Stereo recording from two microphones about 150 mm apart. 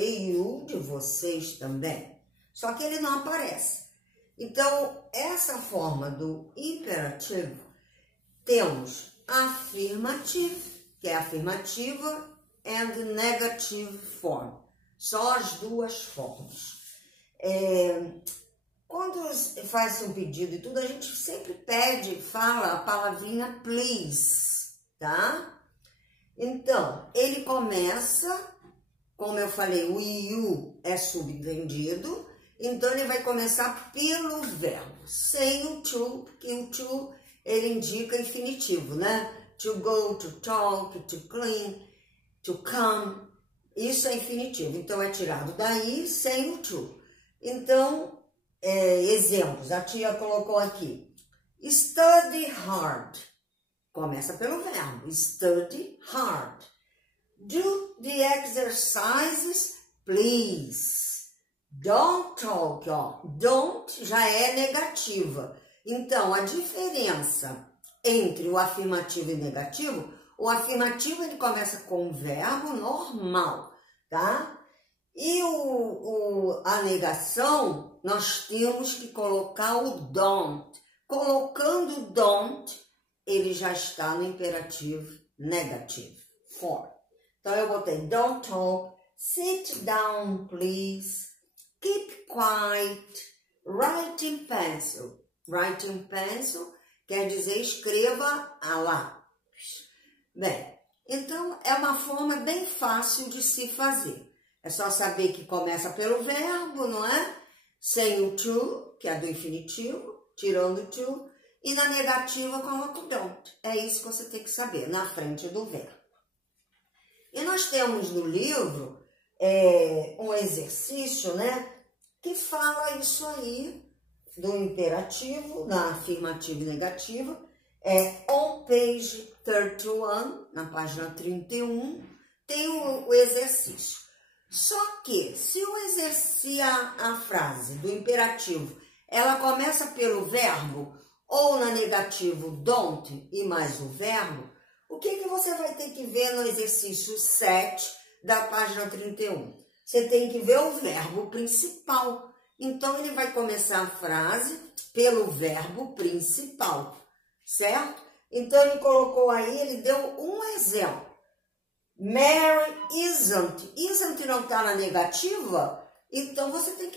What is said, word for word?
meio de vocês também, só que ele não aparece. Então, essa forma do imperativo, temos affirmative, que é afirmativa, and negative form. Só as duas formas. É, quando faz um pedido e tudo, a gente sempre pede, fala a palavrinha please, tá? Então, ele começa, como eu falei, o you é subentendido, então ele vai começar pelo verbo, sem o to, porque o to ele indica infinitivo, né? To go, to talk, to clean, to come, isso é infinitivo, então é tirado daí sem o to. Então, é, exemplos, a tia colocou aqui, study hard, começa pelo verbo, study hard. Do the exercises, please. Don't talk, ó, don't já é negativa. Então, a diferença entre o afirmativo e negativo, o afirmativo ele começa com o verbo normal, tá? E o, o, a negação, nós temos que colocar o don't. Colocando o don't, ele já está no imperativo negativo, for. Então, eu botei don't talk, sit down, please, keep quiet, write in pencil. Write in pencil quer dizer escreva a lápis. Bem, então é uma forma bem fácil de se fazer. É só saber que começa pelo verbo, não é? Sem o to, que é do infinitivo, tirando o to, e na negativa coloca o don't. É isso que você tem que saber, na frente do verbo. E nós temos no livro é, um exercício, né, que fala isso aí, do imperativo, na afirmativa e negativa, é on page trinta e um, na página trinta e um, tem o, o exercício. Só que, se o exercício, a, a frase do imperativo, ela começa pelo verbo, ou na negativo don't e mais o verbo, o que, que você vai ter que ver no exercício sete da página trinta e um? Você tem que ver o verbo principal. Então, ele vai começar a frase pelo verbo principal, certo? Então, ele colocou aí, ele deu um exemplo. Mary isn't. Isn't não está na negativa? Então, você tem que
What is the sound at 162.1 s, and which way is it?
Speech, 20° left (ahead or behind).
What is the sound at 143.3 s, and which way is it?
A woman's voice, 30° left (ahead or behind).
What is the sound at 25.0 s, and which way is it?
Speech, 25° left (ahead or behind).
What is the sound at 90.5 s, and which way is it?
Mantra, centre (ahead or behind).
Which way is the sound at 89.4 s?
20° left (ahead or behind).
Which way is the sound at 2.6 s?
20° left (ahead or behind).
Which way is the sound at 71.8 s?
30° left (ahead or behind).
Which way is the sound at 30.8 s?
25° left (ahead or behind).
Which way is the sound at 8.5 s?
20° left (ahead or behind).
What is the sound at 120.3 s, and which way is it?
Speech, 25° left (ahead or behind).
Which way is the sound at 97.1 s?
30° left (ahead or behind).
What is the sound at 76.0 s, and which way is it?
Speech, 25° left (ahead or behind).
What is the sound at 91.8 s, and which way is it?
Speech, 20° left (ahead or behind).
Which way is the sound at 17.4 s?
20° left (ahead or behind).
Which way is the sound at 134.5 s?
30° left (ahead or behind).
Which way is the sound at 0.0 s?
20° left (ahead or behind).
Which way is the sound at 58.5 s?
25° left (ahead or behind).